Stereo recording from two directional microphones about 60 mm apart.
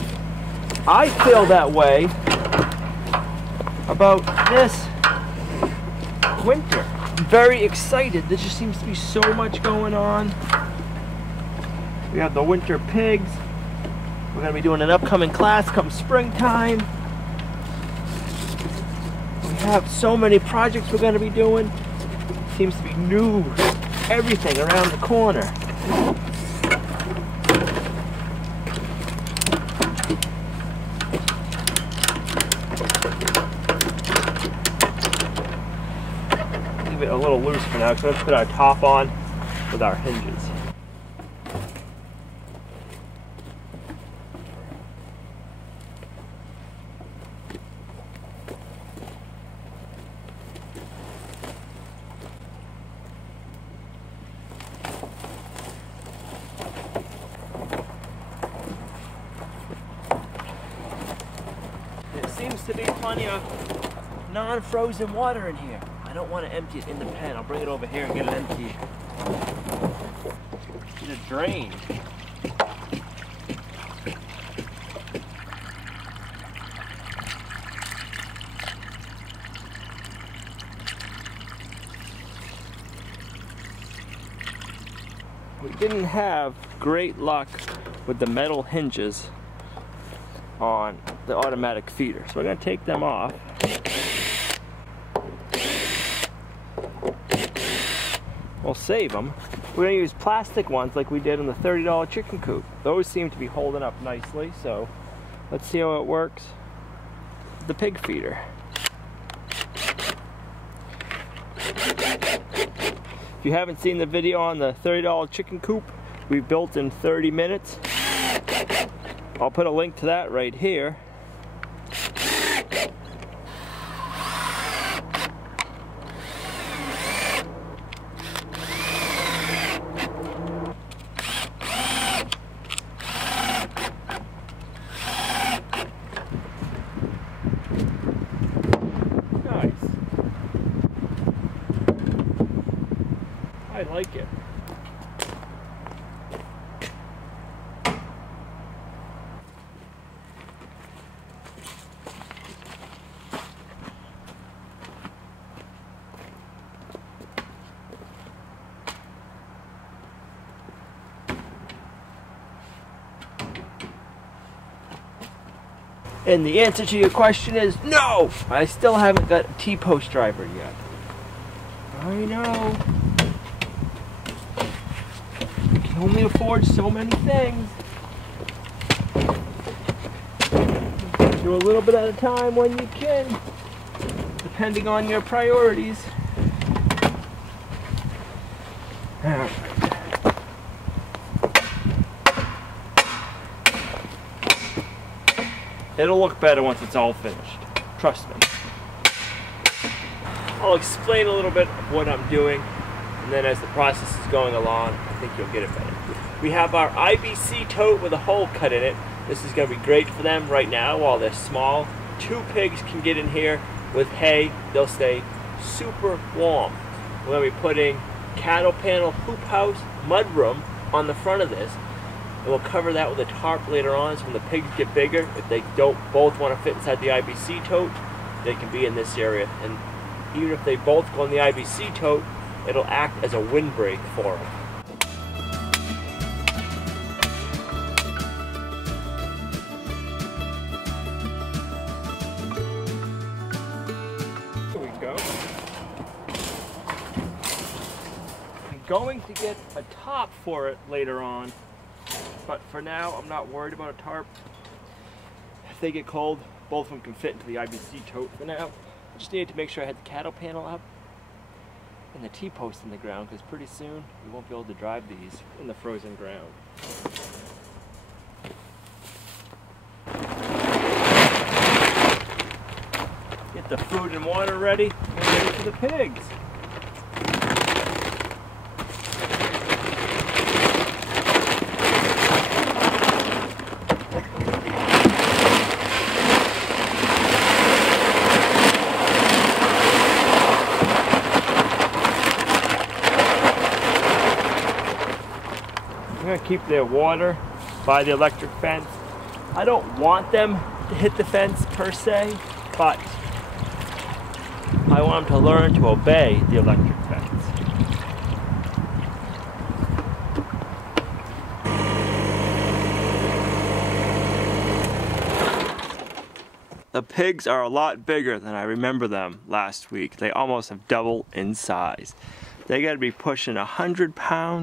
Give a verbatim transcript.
I feel that way about this winter. I'm very excited. There just seems to be so much going on. We have the winter pigs. We're going to be doing an upcoming class come springtime. We have so many projects we're going to be doing. Seems to be new everything around the corner. Leave it a little loose for now, because let's put our top on with our hinges. Seems to be plenty of non-frozen water in here. I don't want to empty it in the pen. I'll bring it over here and get it emptied. Need a drain. We didn't have great luck with the metal hinges on the automatic feeder, so we're going to take them off. We'll save them. We're going to use plastic ones like we did in the thirty dollar chicken coop. Those seem to be holding up nicely, so let's see how it works. The pig feeder. If you haven't seen the video on the thirty dollar chicken coop we built in thirty minutes, I'll put a link to that right here. Nice. I like it. And the answer to your question is no! I still haven't got a T-post driver yet. I know. You can only afford so many things. Do a little bit at a time when you can, depending on your priorities. Alright. It'll look better once it's all finished. Trust me. I'll explain a little bit of what I'm doing, and then as the process is going along, I think you'll get it better. We have our I B C tote with a hole cut in it. This is going to be great for them right now while they're small. Two pigs can get in here with hay. They'll stay super warm. We're going to be putting cattle panel, hoop house, mudroom on the front of this. And we'll cover that with a tarp later on, so when the pigs get bigger, if they don't both want to fit inside the I B C tote, they can be in this area. And even if they both go in the I B C tote, it'll act as a windbreak for them. Here we go. I'm going to get a top for it later on. But for now, I'm not worried about a tarp. If they get cold, both of them can fit into the I B C tote for now. I just needed to make sure I had the cattle panel up and the T-post in the ground, because pretty soon we won't be able to drive these in the frozen ground. Get the food and water ready, and ready for the pigs. I'm going to keep their water by the electric fence. I don't want them to hit the fence per se, but I want them to learn to obey the electric fence. The pigs are a lot bigger than I remember them last week. They almost have doubled in size. They got to be pushing a hundred pounds.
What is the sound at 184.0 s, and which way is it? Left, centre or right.
Vehicle, centre.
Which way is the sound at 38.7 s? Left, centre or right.
Left.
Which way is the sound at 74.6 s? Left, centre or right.
Centre.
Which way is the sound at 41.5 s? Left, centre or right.
Centre.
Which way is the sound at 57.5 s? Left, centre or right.
Left.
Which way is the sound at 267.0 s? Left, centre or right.
Centre.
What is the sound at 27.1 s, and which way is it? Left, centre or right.
Sewing machine, centre.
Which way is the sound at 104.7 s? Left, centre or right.
Left.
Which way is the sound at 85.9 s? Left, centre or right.
Left.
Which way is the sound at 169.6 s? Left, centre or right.
Centre.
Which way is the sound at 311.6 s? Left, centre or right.
Right.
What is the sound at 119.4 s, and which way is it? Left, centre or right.
Speech, left.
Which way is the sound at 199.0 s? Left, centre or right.
Centre.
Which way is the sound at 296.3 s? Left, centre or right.
Centre.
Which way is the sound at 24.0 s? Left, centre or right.
Centre.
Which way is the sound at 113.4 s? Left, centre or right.
Left.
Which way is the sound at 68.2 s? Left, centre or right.
Centre.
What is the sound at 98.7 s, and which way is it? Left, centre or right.
Speech, left.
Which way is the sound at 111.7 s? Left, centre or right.
Centre.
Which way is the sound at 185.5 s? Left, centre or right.
Centre.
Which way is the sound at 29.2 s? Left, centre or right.
Centre.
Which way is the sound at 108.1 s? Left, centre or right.
Left.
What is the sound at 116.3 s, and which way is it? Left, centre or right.
Speech, left.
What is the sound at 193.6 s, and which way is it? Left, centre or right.
Chop, centre.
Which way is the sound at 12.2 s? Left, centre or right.
Centre.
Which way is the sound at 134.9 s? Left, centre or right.
Centre.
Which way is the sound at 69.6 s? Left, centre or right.
Centre.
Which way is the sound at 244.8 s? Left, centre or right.
Centre.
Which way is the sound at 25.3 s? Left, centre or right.
Left.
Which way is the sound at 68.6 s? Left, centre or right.
Centre.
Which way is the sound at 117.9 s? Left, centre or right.
Centre.